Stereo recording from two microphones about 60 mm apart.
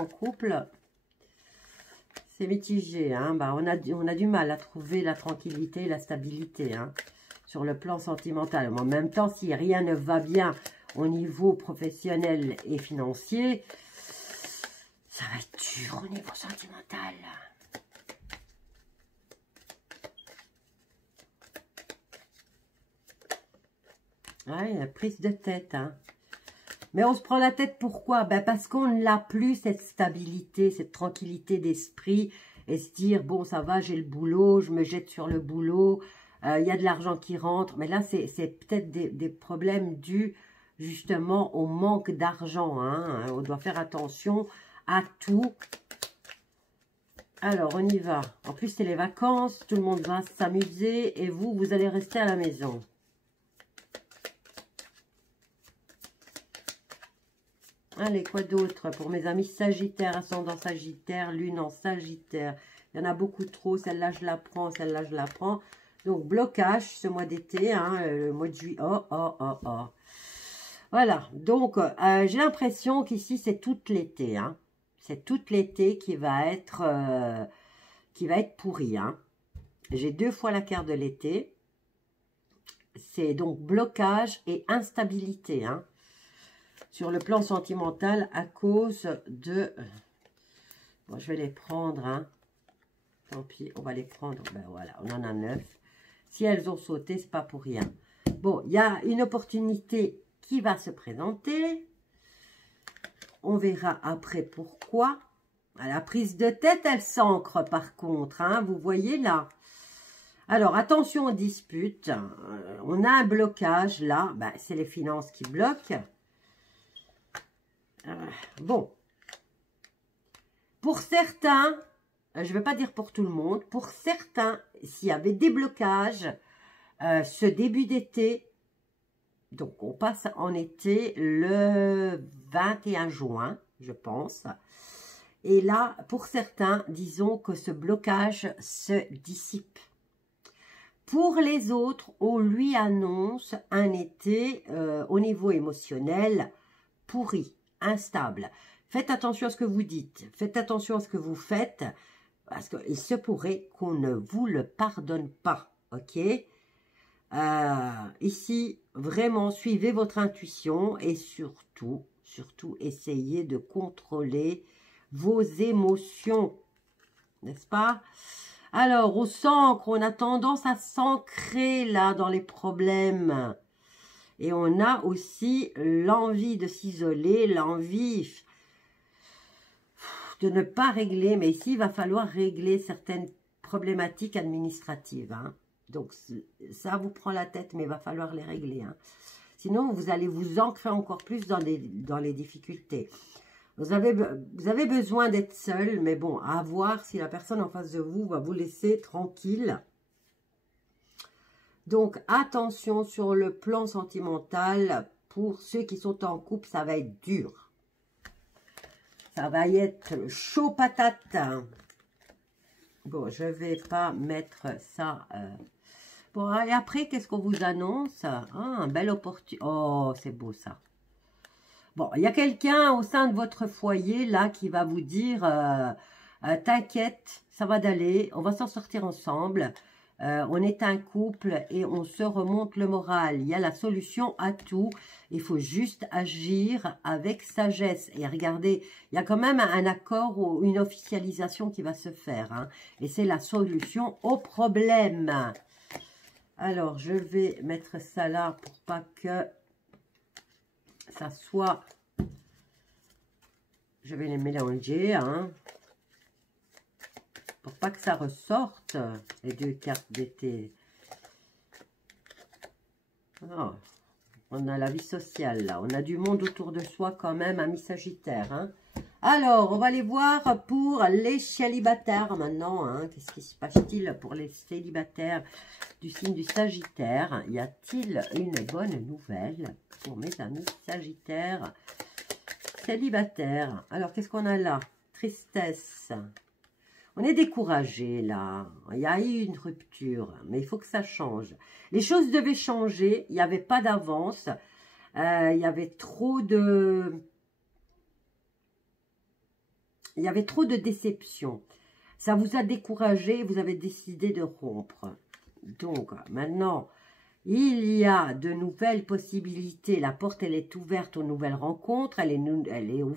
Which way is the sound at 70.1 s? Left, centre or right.
Right.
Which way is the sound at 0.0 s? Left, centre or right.
Right.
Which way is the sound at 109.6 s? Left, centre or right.
Right.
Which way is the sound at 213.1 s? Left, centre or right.
Right.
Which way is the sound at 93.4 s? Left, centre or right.
Right.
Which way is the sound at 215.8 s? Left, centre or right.
Right.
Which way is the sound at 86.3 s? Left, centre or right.
Centre.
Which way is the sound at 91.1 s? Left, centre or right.
Right.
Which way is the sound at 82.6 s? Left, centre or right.
Right.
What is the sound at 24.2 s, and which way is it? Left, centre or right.
Speech, right.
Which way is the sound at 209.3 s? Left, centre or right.
Right.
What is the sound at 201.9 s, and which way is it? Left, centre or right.
Speech, right.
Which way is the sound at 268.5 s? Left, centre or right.
Right.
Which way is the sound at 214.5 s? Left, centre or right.
Centre.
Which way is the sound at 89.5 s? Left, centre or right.
Right.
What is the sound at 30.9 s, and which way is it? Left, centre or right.
Speech, centre.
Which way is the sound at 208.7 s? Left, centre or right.
Right.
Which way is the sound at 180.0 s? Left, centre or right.
Right.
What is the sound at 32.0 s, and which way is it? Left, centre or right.
Speech, right.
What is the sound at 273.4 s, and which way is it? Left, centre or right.
Speech, right.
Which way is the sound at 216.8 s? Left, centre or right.
Centre.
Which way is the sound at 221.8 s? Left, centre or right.
Right.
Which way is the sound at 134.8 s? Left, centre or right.
Right.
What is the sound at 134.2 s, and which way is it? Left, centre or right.
Speech, right.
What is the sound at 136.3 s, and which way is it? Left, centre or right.
Speech, right.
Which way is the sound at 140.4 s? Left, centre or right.
Right.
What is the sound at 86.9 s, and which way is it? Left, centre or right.
Speech, centre.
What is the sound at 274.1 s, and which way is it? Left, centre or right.
Speech, right.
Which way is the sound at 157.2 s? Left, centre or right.
Centre.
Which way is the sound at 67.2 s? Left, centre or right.
Right.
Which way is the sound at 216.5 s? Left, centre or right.
Right.